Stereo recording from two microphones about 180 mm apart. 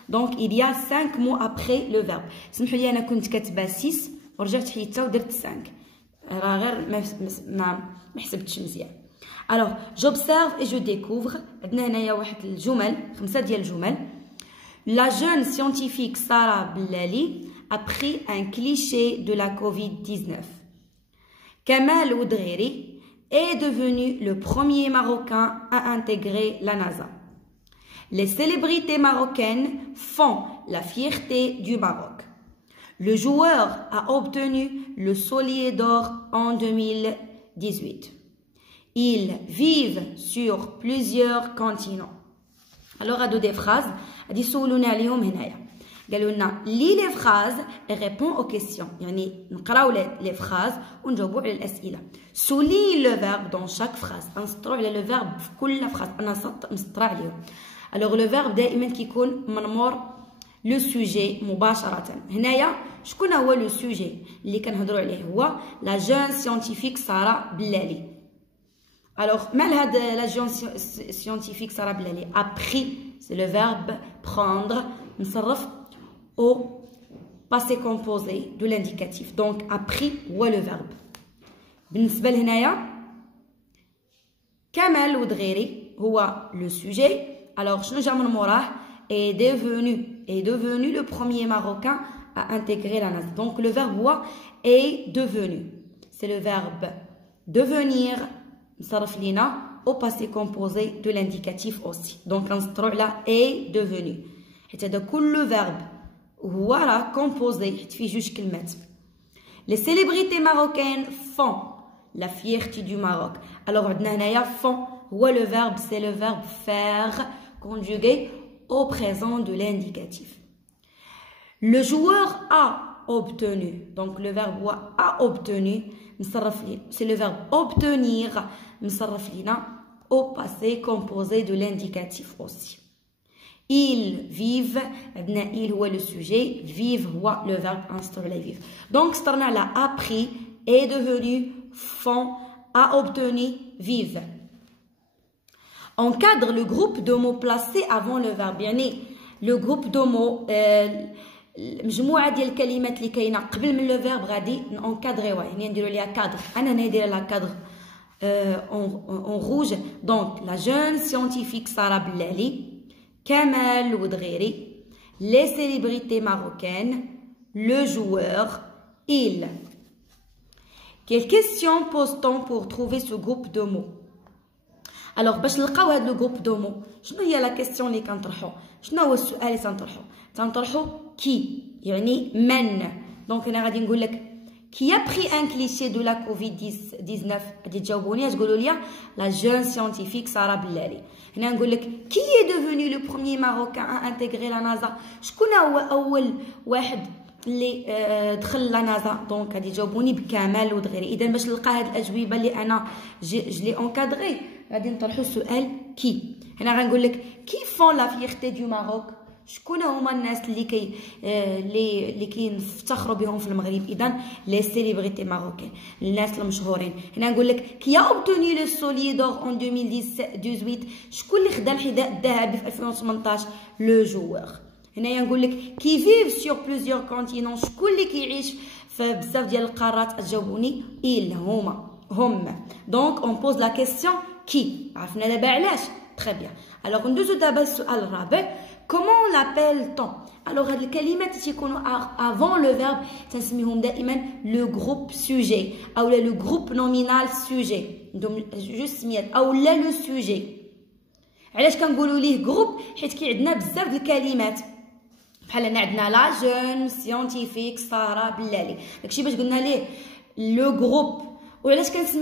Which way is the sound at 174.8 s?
35° left (ahead or behind).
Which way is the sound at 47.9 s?
35° left (ahead or behind).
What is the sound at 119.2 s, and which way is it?
A woman's voice, 35° left (ahead or behind).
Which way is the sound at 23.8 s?
40° left (ahead or behind).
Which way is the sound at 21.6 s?
40° left (ahead or behind).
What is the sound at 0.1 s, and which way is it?
Speech, 40° left (ahead or behind).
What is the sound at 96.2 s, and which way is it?
A woman's voice, 40° left (ahead or behind).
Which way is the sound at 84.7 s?
35° left (ahead or behind).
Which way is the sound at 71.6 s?
35° left (ahead or behind).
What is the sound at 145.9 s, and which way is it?
A woman's voice, 35° left (ahead or behind).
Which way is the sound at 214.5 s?
35° left (ahead or behind).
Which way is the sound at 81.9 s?
35° left (ahead or behind).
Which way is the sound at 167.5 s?
35° left (ahead or behind).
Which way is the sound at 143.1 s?
35° left (ahead or behind).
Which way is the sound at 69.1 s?
40° left (ahead or behind).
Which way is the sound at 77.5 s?
35° left (ahead or behind).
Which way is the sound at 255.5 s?
35° left (ahead or behind).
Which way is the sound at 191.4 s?
35° left (ahead or behind).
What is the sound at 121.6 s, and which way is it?
A woman's voice, 35° left (ahead or behind).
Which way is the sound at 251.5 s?
35° left (ahead or behind).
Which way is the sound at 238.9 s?
40° left (ahead or behind).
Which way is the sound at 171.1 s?
35° left (ahead or behind).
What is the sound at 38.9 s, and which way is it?
A woman's voice, 35° left (ahead or behind).